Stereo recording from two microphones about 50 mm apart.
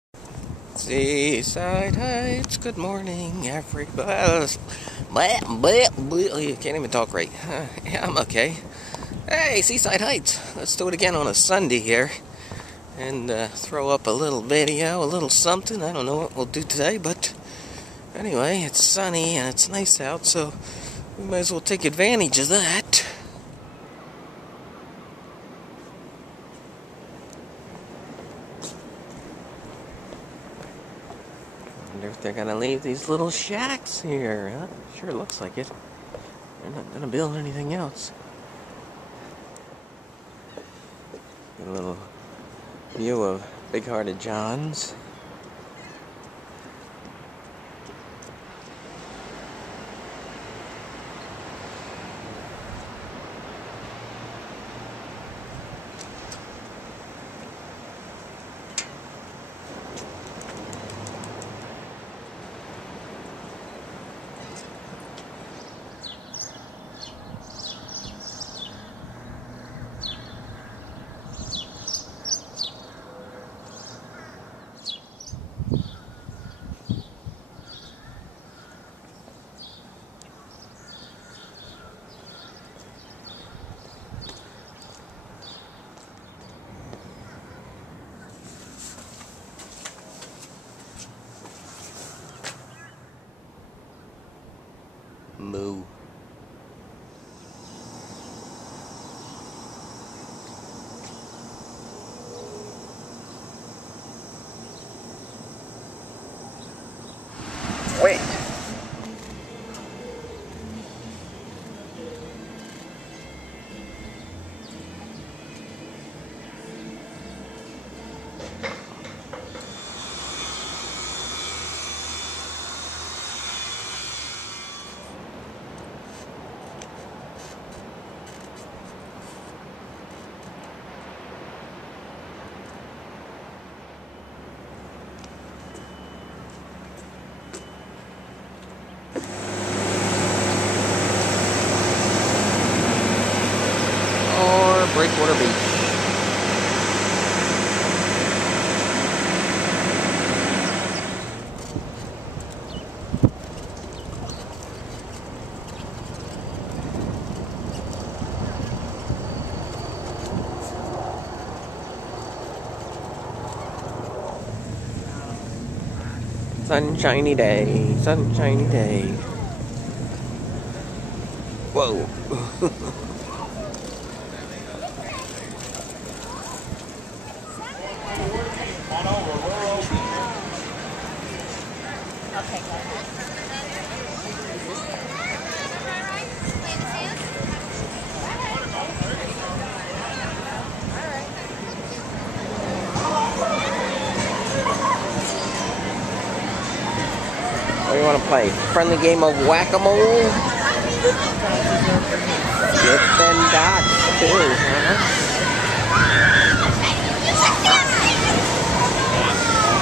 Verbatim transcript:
Seaside Heights, good morning, everybody. You can't even talk right. Uh, yeah, I'm okay. Hey, Seaside Heights. Let's do it again on a Sunday here. And uh, throw up a little video, a little something. I don't know what we'll do today, but anyway, it's sunny and it's nice out, so we might as well take advantage of that. I wonder if they're gonna leave these little shacks here, huh? Sure looks like it. They're not gonna build anything else. Got a little view of Big Hearted John's. Moo. Wait. Breakwater Beach. Sunshiny day, sunshiny day. Whoa. What do you want to play? Friendly game of whack-a-mole? Get them dots too, huh?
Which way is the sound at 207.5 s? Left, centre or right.
Centre.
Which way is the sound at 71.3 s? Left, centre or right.
Left.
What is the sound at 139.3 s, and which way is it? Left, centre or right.
Vehicle, left.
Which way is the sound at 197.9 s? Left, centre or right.
Right.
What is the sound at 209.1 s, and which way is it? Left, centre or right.
Vehicle, centre.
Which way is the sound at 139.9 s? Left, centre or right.
Left.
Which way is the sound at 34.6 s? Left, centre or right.
Right.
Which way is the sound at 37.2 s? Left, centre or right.
Right.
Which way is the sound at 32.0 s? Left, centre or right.
Centre.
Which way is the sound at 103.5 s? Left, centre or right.
Right.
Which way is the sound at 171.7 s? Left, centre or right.
Right.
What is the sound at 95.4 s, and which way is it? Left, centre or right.
Speech, right.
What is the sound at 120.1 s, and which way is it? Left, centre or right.
Vehicle, left.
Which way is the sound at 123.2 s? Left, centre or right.
Left.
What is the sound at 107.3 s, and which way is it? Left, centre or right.
Vehicle, left.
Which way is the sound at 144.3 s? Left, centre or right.
Centre.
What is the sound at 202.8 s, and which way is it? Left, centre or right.
Speech, right.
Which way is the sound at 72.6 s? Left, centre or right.
Centre.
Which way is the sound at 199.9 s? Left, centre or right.
Right.